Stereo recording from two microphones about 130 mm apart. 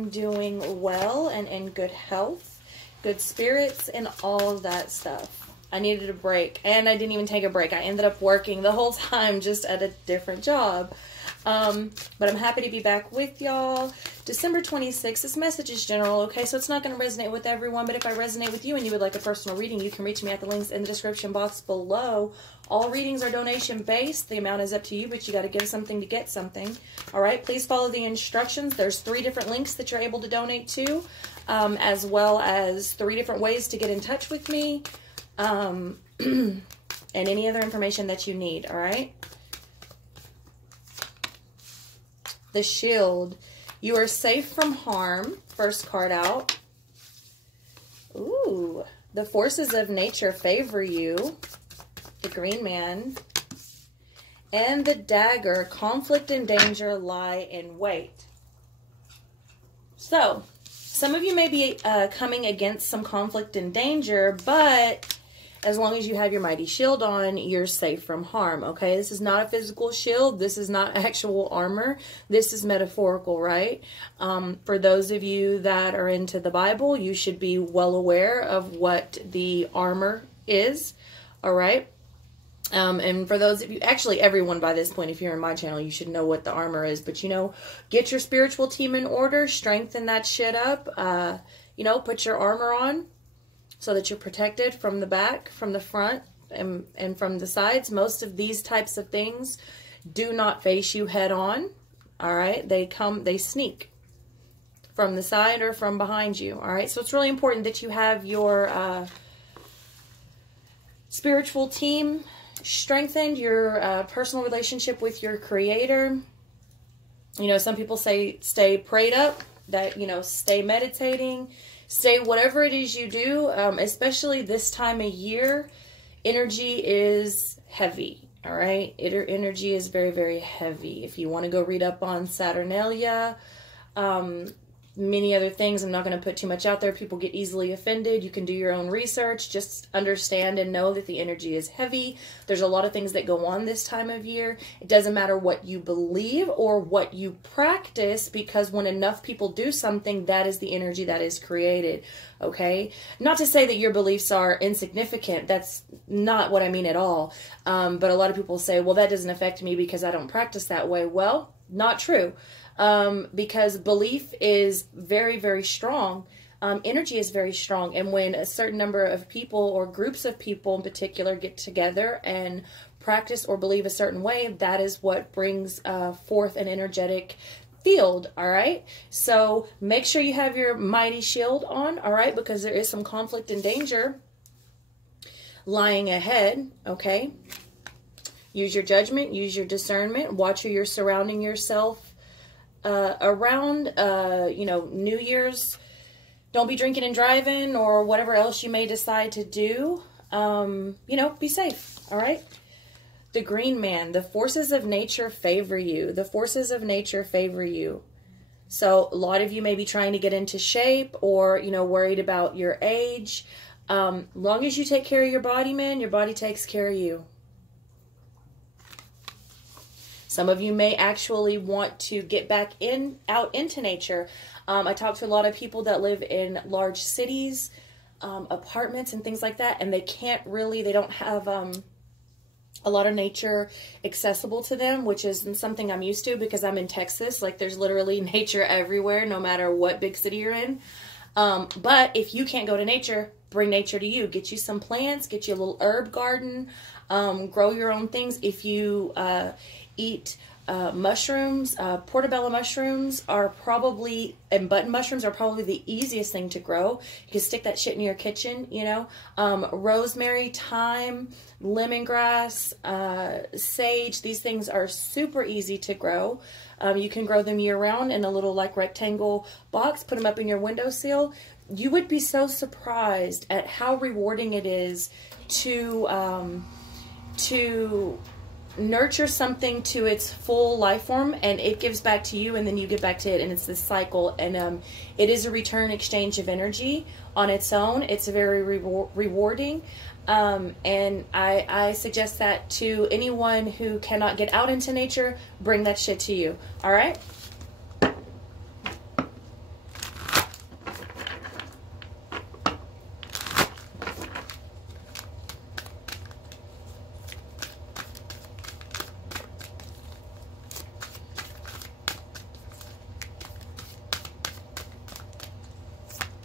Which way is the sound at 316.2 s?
15° left (ahead or behind).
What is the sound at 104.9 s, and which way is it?
Speech, 30° left (ahead or behind).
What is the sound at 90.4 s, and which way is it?
Speech, 30° left (ahead or behind).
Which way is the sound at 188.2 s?
35° left (ahead or behind).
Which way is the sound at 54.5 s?
35° left (ahead or behind).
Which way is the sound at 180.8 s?
35° left (ahead or behind).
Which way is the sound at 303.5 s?
10° left (ahead or behind).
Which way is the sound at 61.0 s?
35° left (ahead or behind).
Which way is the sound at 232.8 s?
35° left (ahead or behind).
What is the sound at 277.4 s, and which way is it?
A woman's voice, 30° left (ahead or behind).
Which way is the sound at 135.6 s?
35° left (ahead or behind).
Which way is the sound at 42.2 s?
30° left (ahead or behind).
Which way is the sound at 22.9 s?
30° left (ahead or behind).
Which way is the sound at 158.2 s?
30° left (ahead or behind).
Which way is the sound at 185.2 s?
35° left (ahead or behind).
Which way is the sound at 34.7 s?
30° left (ahead or behind).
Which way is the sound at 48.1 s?
30° left (ahead or behind).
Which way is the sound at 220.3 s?
35° left (ahead or behind).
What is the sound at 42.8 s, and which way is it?
Speech, 30° left (ahead or behind).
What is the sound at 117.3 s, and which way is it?
A woman's voice, 35° left (ahead or behind).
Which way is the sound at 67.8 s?
35° left (ahead or behind).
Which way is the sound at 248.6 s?
35° left (ahead or behind).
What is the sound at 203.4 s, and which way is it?
Speech, 35° left (ahead or behind).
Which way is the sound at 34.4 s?
20° left (ahead or behind).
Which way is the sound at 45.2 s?
25° left (ahead or behind).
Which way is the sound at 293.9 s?
30° left (ahead or behind).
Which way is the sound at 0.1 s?
30° left (ahead or behind).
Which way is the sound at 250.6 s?
35° left (ahead or behind).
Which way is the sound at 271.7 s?
30° left (ahead or behind).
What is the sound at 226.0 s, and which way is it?
Speech, 30° left (ahead or behind).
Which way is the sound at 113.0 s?
30° left (ahead or behind).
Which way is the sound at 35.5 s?
35° left (ahead or behind).